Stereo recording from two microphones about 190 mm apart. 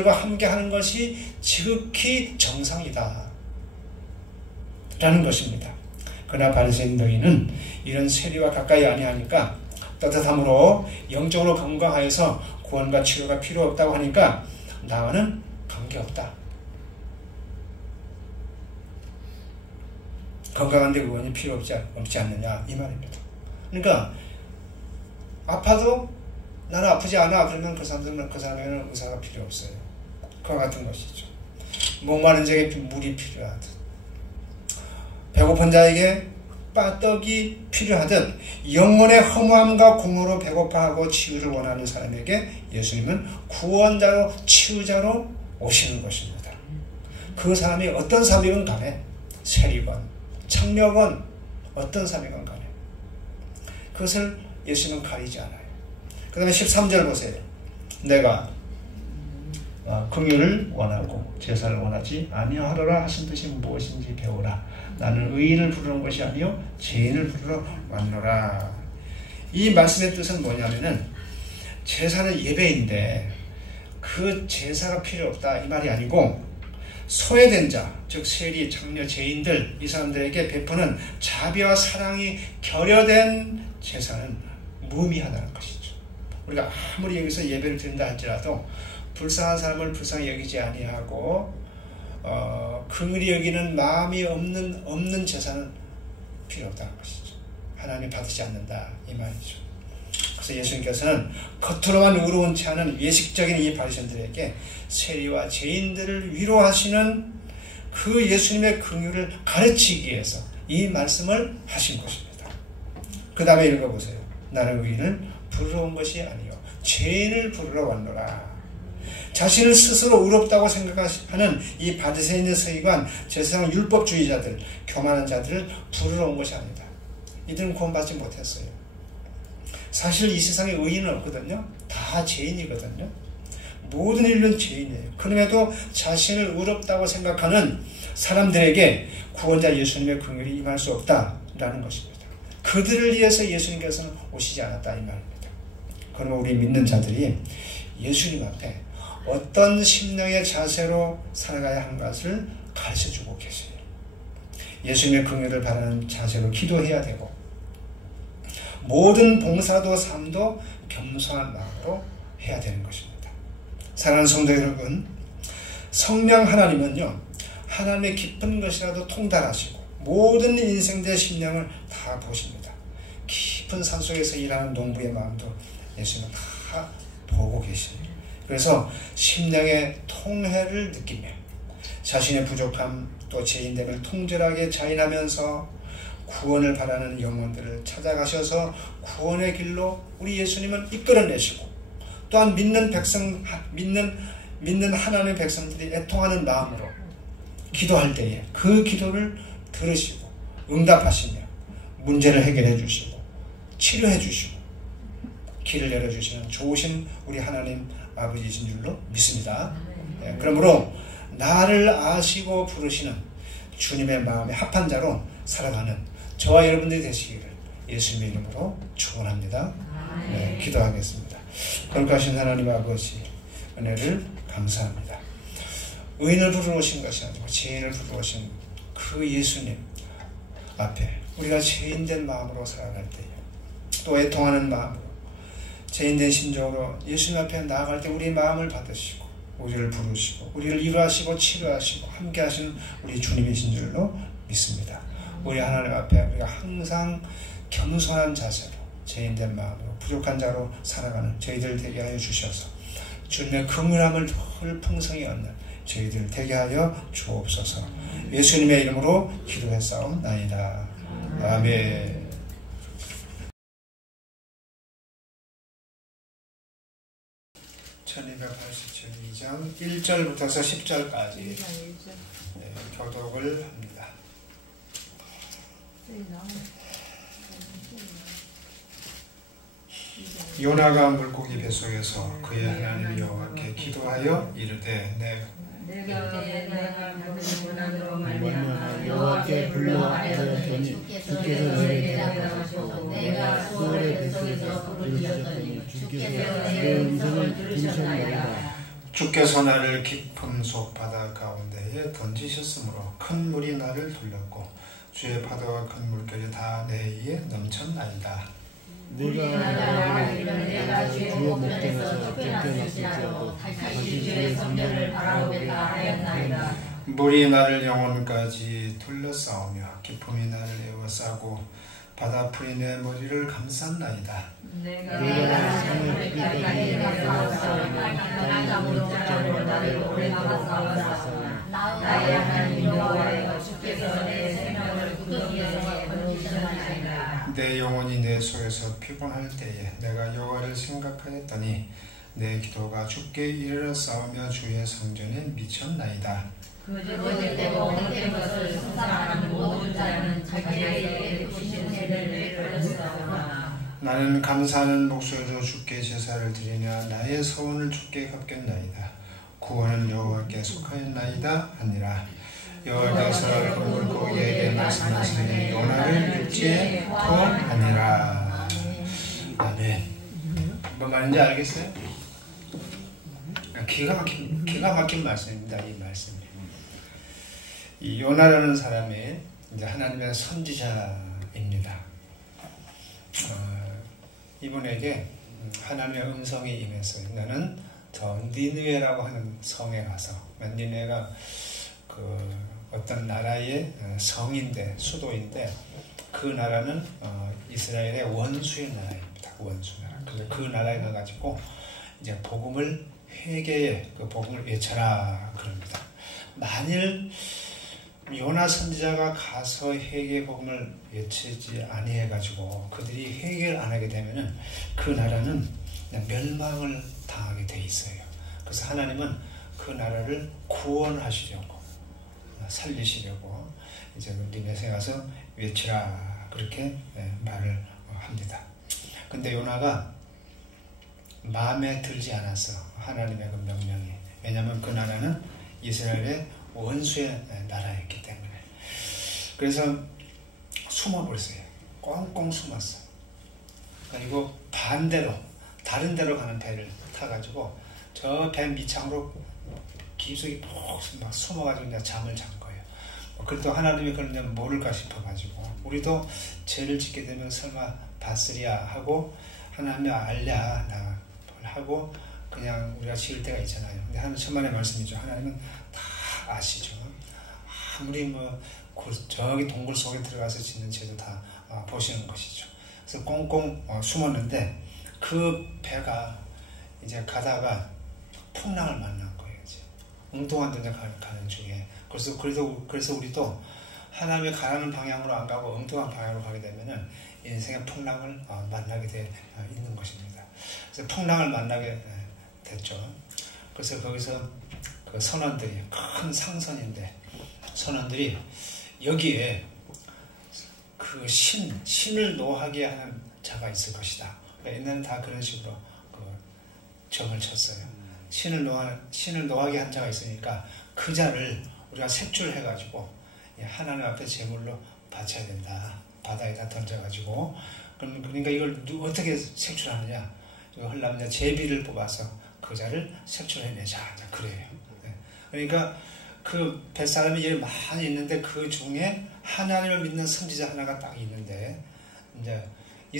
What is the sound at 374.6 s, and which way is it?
A man's voice, 50° right (ahead or behind).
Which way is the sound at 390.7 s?
45° right (ahead or behind).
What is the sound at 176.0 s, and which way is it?
Speech, 45° right (ahead or behind).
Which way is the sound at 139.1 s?
45° right (ahead or behind).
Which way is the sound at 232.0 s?
45° right (ahead or behind).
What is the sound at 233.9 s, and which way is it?
Speech, 45° right (ahead or behind).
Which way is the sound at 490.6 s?
45° right (ahead or behind).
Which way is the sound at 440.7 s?
45° right (ahead or behind).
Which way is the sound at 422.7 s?
45° right (ahead or behind).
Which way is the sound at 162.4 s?
45° right (ahead or behind).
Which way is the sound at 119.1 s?
45° right (ahead or behind).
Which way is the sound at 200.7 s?
45° right (ahead or behind).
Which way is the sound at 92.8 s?
45° right (ahead or behind).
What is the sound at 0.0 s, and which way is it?
A man's voice, 45° right (ahead or behind).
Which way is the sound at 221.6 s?
45° right (ahead or behind).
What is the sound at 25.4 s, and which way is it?
A woman's voice, 45° right (ahead or behind).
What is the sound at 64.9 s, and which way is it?
A man's voice, 55° right (ahead or behind).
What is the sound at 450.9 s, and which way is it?
Speech, 45° right (ahead or behind).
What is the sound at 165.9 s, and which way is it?
Speech, 45° right (ahead or behind).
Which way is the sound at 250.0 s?
45° right (ahead or behind).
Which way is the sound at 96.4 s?
45° right (ahead or behind).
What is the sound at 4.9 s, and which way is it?
A man's voice, 45° right (ahead or behind).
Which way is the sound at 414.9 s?
45° right (ahead or behind).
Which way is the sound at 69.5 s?
55° right (ahead or behind).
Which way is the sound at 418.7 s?
45° right (ahead or behind).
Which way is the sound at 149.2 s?
45° right (ahead or behind).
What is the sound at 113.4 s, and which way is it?
A man's voice, 45° right (ahead or behind).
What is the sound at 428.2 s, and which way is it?
Speech, 45° right (ahead or behind).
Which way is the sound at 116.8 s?
45° right (ahead or behind).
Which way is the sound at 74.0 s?
55° right (ahead or behind).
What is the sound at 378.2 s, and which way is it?
A man's voice, 45° right (ahead or behind).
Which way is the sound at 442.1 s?
45° right (ahead or behind).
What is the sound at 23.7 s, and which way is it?
A man's voice, 45° right (ahead or behind).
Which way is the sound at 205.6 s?
45° right (ahead or behind).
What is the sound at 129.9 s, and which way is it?
A man's voice, 45° right (ahead or behind).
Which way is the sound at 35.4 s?
45° right (ahead or behind).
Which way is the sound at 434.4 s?
45° right (ahead or behind).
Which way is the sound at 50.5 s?
45° right (ahead or behind).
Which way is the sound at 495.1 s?
45° right (ahead or behind).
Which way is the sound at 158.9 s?
45° right (ahead or behind).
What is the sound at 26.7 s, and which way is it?
A man's voice, 45° right (ahead or behind).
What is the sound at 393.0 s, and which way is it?
A man's voice, 45° right (ahead or behind).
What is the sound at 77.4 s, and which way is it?
Speech, 55° right (ahead or behind).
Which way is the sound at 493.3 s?
45° right (ahead or behind).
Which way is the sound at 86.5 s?
55° right (ahead or behind).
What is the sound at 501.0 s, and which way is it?
A man's voice, 45° right (ahead or behind).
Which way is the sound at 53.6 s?
45° right (ahead or behind).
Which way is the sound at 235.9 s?
45° right (ahead or behind).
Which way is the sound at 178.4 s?
45° right (ahead or behind).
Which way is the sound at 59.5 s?
45° right (ahead or behind).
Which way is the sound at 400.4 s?
45° right (ahead or behind).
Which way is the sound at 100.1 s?
45° right (ahead or behind).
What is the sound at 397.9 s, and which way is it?
A man's voice, 45° right (ahead or behind).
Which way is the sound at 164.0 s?
45° right (ahead or behind).